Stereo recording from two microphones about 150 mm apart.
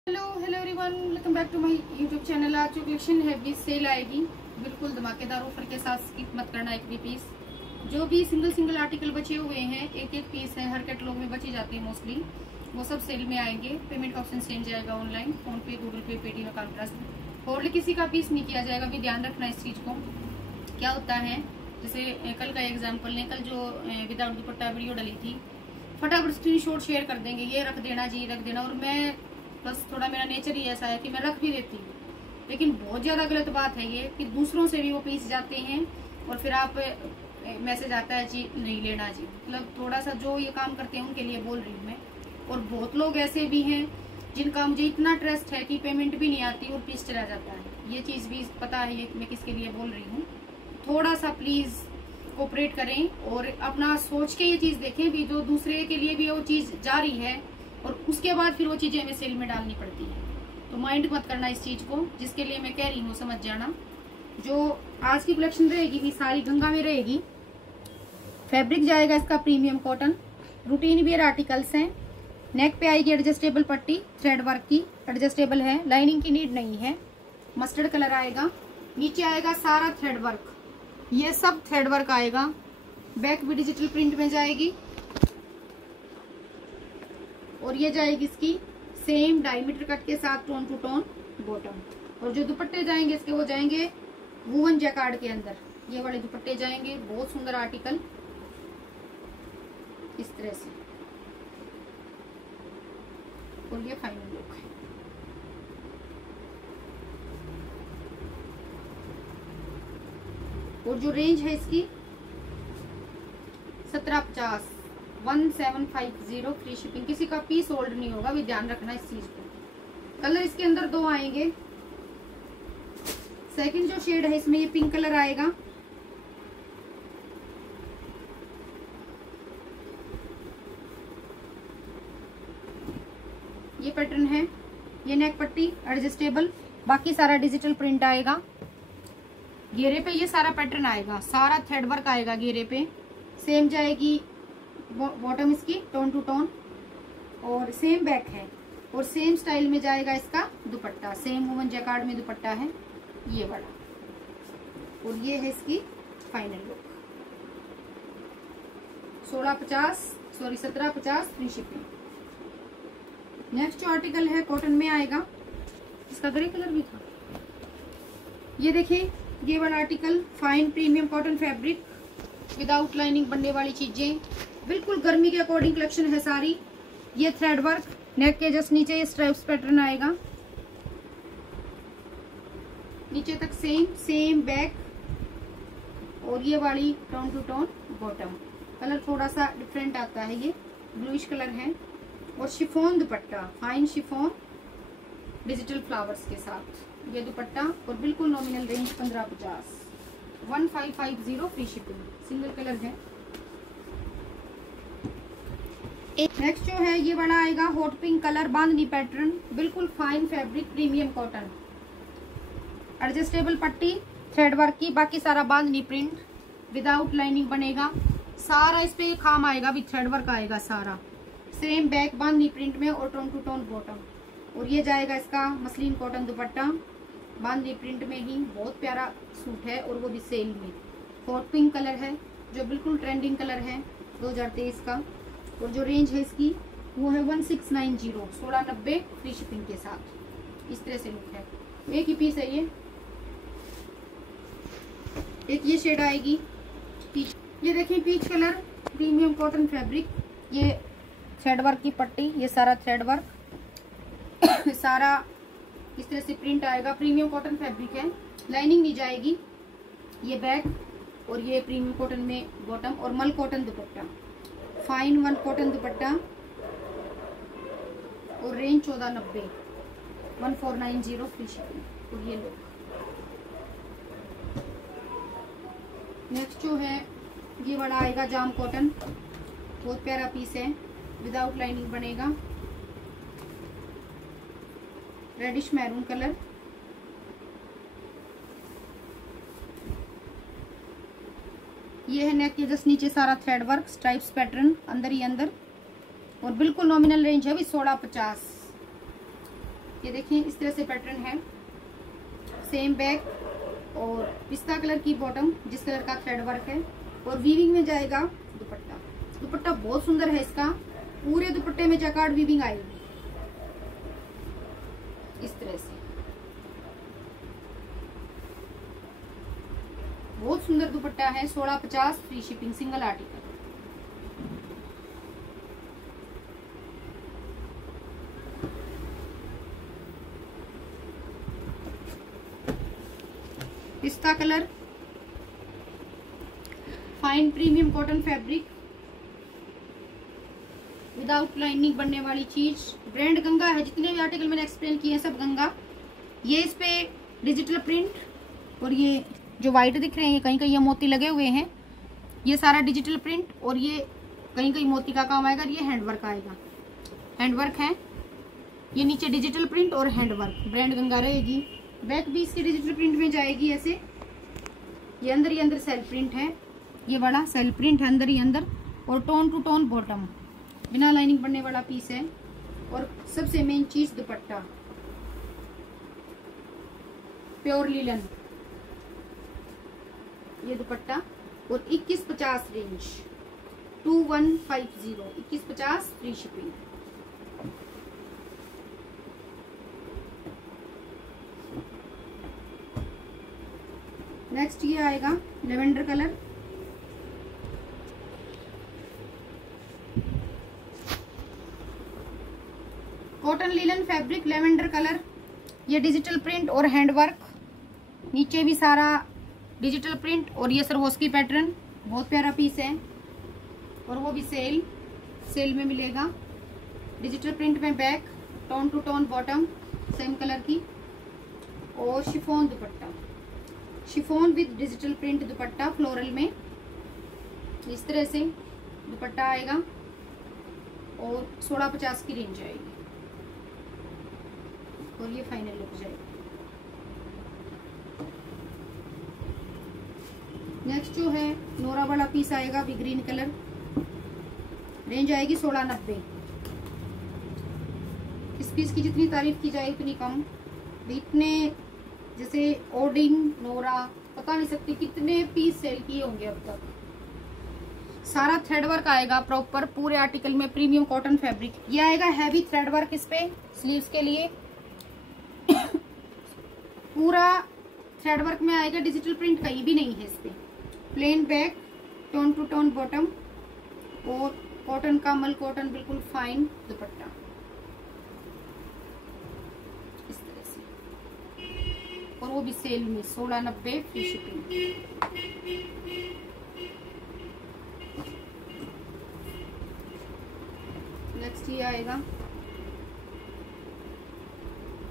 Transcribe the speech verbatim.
Hello hello everyone, welcome back to my YouTube channel. आज जो collection है भी सेल आएगी बिल्कुल धमाकेदार ऑफर के साथ, स्किप मत करना एक भी पीस। जो भी सिंगल सिंगल आर्टिकल बचे हुए हैं, एक एक पीस है, हर कैटलॉग में बचे जाते हैं मोस्टली, वो सब सेल में आएंगे। पेमेंट ऑप्शन सेंड जाएगा ऑनलाइन, फोन पे, गूगल पे, पेटीएम अकाउंट ट्रांसफर। होल्ड किसी का पीस नहीं किया जाएगा, भी ध्यान रखना इस चीज को। क्या होता है, जैसे कल का एग्जाम्पल ने, कल जो विदाउट दुपट्टा वीडियो डाली थी, फटाफट स्क्रीनशॉट शेयर कर देंगे, ये रख देना जी, रख देना। और मैं बस थोड़ा मेरा नेचर ही ऐसा है कि मैं रख भी देती हूँ, लेकिन बहुत ज़्यादा गलत बात है ये कि दूसरों से भी वो पीस जाते हैं और फिर आप मैसेज आता है जी नहीं लेना जी। मतलब थोड़ा सा जो ये काम करते हैं उनके लिए बोल रही हूँ मैं। और बहुत लोग ऐसे भी हैं जिनका मुझे इतना ट्रस्ट है कि पेमेंट भी नहीं आती और पीस चला जाता है। ये चीज़ भी पता है ये मैं किसके लिए बोल रही हूँ। थोड़ा सा प्लीज़ कोऑपरेट करें और अपना सोच के ये चीज़ देखें भी, जो दूसरे के लिए भी वो चीज़ जा रही है और उसके बाद फिर वो चीजें हमें सेल में डालनी पड़ती है। तो माइंड मत करना इस चीज को, जिसके लिए मैं कह रही हूँ समझ जाना। जो आज की कलेक्शन रहेगी भी सारी गंगा में रहेगी। फैब्रिक जाएगा इसका premium cotton, routine where articles हैं। नेक पे आएगी एडजस्टेबल पट्टी, थ्रेड वर्क की, एडजस्टेबल है, लाइनिंग की नीड नहीं है। मस्टर्ड कलर आएगा, नीचे आएगा सारा थ्रेड वर्क, ये सब थ्रेड वर्क आएगा। बैक भी डिजिटल प्रिंट में जाएगी और ये जाएगी इसकी सेम डायमीटर कट के साथ टोन टू टोन बॉटम। और जो दुपट्टे जाएंगे इसके वो जाएंगे वूवन जैकार्ड के अंदर, ये वाले दुपट्टे जाएंगे। बहुत सुंदर आर्टिकल इस तरह से, और ये फाइनल लुक है। और जो रेंज है इसकी सत्रह पचास, one seven five zero, free shipping. किसी का पीस होल्ड नहीं होगा, भी ध्यान रखना इस चीज को। कलर इसके अंदर दो आएंगे। सेकंड जो शेड है इसमें ये पिंक कलर आएगा, ये पैटर्न है, ये नेक पट्टी एडजस्टेबल, बाकी सारा डिजिटल प्रिंट आएगा। घेरे पे ये सारा पैटर्न आएगा, सारा थ्रेड वर्क आएगा घेरे पे। सेम जाएगी बॉटम इसकी टोन टू टोन, और सेम बैक है। और सेम स्टाइल में जाएगा इसका दुपट्टा, सेम वूवन जैकार्ड में दुपट्टा है ये वाला। और ये है इसकी फाइनल लुक। सोलह पचास सॉरी सत्रह पचास फ्री शिपिंग। नेक्स्ट जो आर्टिकल है कॉटन में आएगा, इसका ग्रे कलर भी था। ये देखिए ये वाला article, fine premium cotton fabric, without lining बनने वाली चीजें, बिल्कुल गर्मी के अकॉर्डिंग कलेक्शन है सारी। ये थ्रेड वर्क, नेक के जस्ट नीचे ये स्ट्राइप्स पैटर्न आएगा, नीचे तक सेम सेम बैक, और ये वाली tone to tone bottom. Colour थोड़ा सा डिफरेंट आता है, ये ब्लूइश कलर है। और शिफॉन दुपट्टा, फाइन शिफॉन डिजिटल फ्लावर्स के साथ ये दुपट्टा। और बिल्कुल नॉमिनल रेंज पंद्रह पचास, one five five zero, free shipping. Single colour है। नेक्स्ट जो है ये वाला आएगा हॉट पिंक कलर, बांधनी पैटर्न, बिल्कुल fine fabric, premium cotton, adjustable पट्टी थ्रेड वर्क की, बाकी सारा बांधनी प्रिंट, विदाउट लाइनिंग बनेगा। सारा इस पे काम आएगा, भी थ्रेड वर्क आएगा सारा। सेम बैक बांधनी प्रिंट में और टोन टू टोन बॉटम। और ये जाएगा इसका मसलिन कॉटन दुपट्टा, बांधनी प्रिंट में ही, बहुत प्यारा सूट है और वो भी सेल में। हॉट पिंक कलर है जो बिल्कुल ट्रेंडिंग कलर है दो हजार तेईस का। और जो रेंज है इसकी वो है वन सिक्स नाइन जीरो, सोलह नब्बे, फ्री शिपिंग के साथ। इस तरह से लुक है, एक ही पीस है ये। एक ये शेड आएगी पीच, ये देखिए peach colour, premium cotton fabric, ये थ्रेड वर्क की पट्टी, ये सारा थ्रेड वर्क सारा इस तरह से प्रिंट आएगा। प्रीमियम कॉटन फैब्रिक है, लाइनिंग नहीं जाएगी। ये बैक और ये प्रीमियम कॉटन में बॉटम और मल कॉटन दुपट्टा, फाइन वन कॉटन दुपट्टा और रेंज चौदह नब्बे, one four nine zero free shipping. और ये लुक। नेक्स्ट जो है ये वाला आएगा जाम कॉटन, बहुत प्यारा पीस है, विदाउट लाइनिंग बनेगा, रेडिश मैरून कलर। ये है नेक के जस्ट नीचे सारा थ्रेड वर्क, स्ट्राइप्स पैटर्न अंदर ही अंदर, और बिल्कुल नॉमिनल रेंज है भी सोलह पचास। ये देखिए इस तरह से पैटर्न है, सेम बैक और पिस्ता कलर की बॉटम जिस कलर का थ्रेड वर्क है, और वीविंग में जाएगा दुपट्टा। दुपट्टा बहुत सुंदर है इसका, पूरे दुपट्टे में जैकार्ड वीविंग आएगी इस तरह से, बहुत सुंदर दुपट्टा है, सोलह पचास फ्री शिपिंग, सिंगल आर्टिकल। पिस्ता colour, fine premium cotton fabric, without lining बनने वाली चीज, ब्रांड गंगा है। जितने भी आर्टिकल मैंने एक्सप्लेन किए हैं सब गंगा। ये इस पे डिजिटल प्रिंट, और ये जो व्हाइट दिख रहे हैं कहीं कहीं ये मोती लगे हुए हैं, ये सारा डिजिटल प्रिंट, और ये कहीं कहीं मोती का काम आएगा, ये हैंडवर्क आएगा, हैंडवर्क है। ये नीचे डिजिटल प्रिंट और हैंडवर्क, ब्रांड गंगा रहेगी। बैक भी इसकी डिजिटल प्रिंट में जाएगी ऐसे, ये अंदर ही अंदर सेल प्रिंट है, ये वाला सेल प्रिंट है अंदर ही अंदर, और टोन टू टोन बॉटम, बिना लाइनिंग बनने वाला पीस है। और सबसे मेन चीज दुपट्टा, प्योर लिलन, ये दुपट्टा, और इक्कीस पचास range, to one five zero, इक्कीस पचास फ्री शिपिंग। नेक्स्ट ये आएगा lavender colour, cotton linen fabric, lavender colour, ये डिजिटल प्रिंट और हैंडवर्क, नीचे भी सारा डिजिटल प्रिंट, और ये सरवोस्की पैटर्न, बहुत प्यारा पीस है, और वो भी सेल सेल में मिलेगा। डिजिटल प्रिंट में back, tone to tone bottom same colour की, और chiffon dupatta, chiffon with digital print dupatta floral में, इस तरह से दुपट्टा आएगा, और सोलह पचास की रेंज आएगी, और ये फाइनल लुक जाएगा। नेक्स्ट जो है नोरा वाला पीस आएगा भी ग्रीन कलर, रेंज आएगी सोलह नब्बे। इस पीस की जितनी तारीफ की जाए उतनी कम, इतने जैसे ओडिन नोरा पता नहीं सकती कितने पीस सेल किए होंगे अब तक। सारा थ्रेड वर्क आएगा प्रॉपर पूरे आर्टिकल में, प्रीमियम कॉटन फैब्रिक। ये आएगा हैवी थ्रेड वर्क इस पे स्लीव्स के लिए पूरा थ्रेड वर्क में आएगा, डिजिटल प्रिंट कहीं भी नहीं है इस पे। Plane back, tone to tone bottom, और कॉटन का मल कॉटन बिल्कुल फाइन दुपट्टा इस तरह से, और वो भी सेल में सोलह नब्बे फ्री शिपिंग। नेक्स्ट ये आएगा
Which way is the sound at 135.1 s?
5° left (ahead or behind).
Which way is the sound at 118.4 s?
Centre (ahead or behind).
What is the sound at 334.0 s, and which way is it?
A woman's voice, centre (ahead or behind).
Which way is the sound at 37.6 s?
10° left (ahead or behind).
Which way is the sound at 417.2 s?
5° right (ahead or behind).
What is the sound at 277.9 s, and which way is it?
Speech, 15° right (ahead or behind).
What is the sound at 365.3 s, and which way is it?
A woman's voice, 5° right (ahead or behind).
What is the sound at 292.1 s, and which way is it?
A woman's voice, centre (ahead or behind).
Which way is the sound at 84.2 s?
Centre (ahead or behind).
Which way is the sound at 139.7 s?
5° right (ahead or behind).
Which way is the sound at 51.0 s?
10° left (ahead or behind).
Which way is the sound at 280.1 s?
5° right (ahead or behind).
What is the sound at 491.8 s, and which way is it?
Speech, 15° right (ahead or behind).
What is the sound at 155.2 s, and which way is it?
A woman's voice, 15° right (ahead or behind).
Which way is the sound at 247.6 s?
20° left (ahead or behind).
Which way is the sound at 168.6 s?
20° left (ahead or behind).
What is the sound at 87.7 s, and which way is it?
A woman's voice, centre (ahead or behind).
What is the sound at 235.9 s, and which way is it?
A woman's voice, centre (ahead or behind).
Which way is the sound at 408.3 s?
10° left (ahead or behind).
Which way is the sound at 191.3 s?
5° right (ahead or behind).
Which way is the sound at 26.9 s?
5° left (ahead or behind).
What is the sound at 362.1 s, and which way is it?
A woman's voice, 10° left (ahead or behind).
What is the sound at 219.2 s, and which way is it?
A woman's voice, 10° left (ahead or behind).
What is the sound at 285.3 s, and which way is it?
A woman's voice, 5° right (ahead or behind).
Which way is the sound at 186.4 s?
5° right (ahead or behind).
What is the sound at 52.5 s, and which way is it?
A woman's voice, 10° left (ahead or behind).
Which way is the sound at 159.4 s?
10° right (ahead or behind).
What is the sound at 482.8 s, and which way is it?
A woman's voice, 10° left (ahead or behind).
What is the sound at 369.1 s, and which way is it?
Speech, 40° left (ahead or behind).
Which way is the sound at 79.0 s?
Centre (ahead or behind).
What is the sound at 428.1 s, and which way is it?
A woman's voice, centre (ahead or behind).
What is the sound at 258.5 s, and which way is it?
A woman's voice, centre (ahead or behind).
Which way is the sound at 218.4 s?
25° left (ahead or behind).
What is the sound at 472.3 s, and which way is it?
Speech, 5° right (ahead or behind).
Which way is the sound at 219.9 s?
15° right (ahead or behind).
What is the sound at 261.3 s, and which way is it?
A woman's voice, 10° right (ahead or behind).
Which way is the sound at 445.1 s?
5° right (ahead or behind).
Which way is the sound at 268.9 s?
10° left (ahead or behind).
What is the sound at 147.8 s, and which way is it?
A woman's voice, 15° right (ahead or behind).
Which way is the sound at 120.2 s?
Centre (ahead or behind).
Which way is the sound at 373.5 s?
5° right (ahead or behind).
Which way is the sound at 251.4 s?
10° left (ahead or behind).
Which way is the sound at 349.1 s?
5° left (ahead or behind).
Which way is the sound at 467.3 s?
10° left (ahead or behind).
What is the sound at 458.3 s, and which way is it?
A woman's voice, centre (ahead or behind).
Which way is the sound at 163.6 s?
25° right (ahead or behind).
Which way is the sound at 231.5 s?
5° left (ahead or behind).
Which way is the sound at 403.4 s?
Centre (ahead or behind).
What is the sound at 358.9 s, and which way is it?
Speech, centre (ahead or behind).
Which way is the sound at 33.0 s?
10° left (ahead or behind).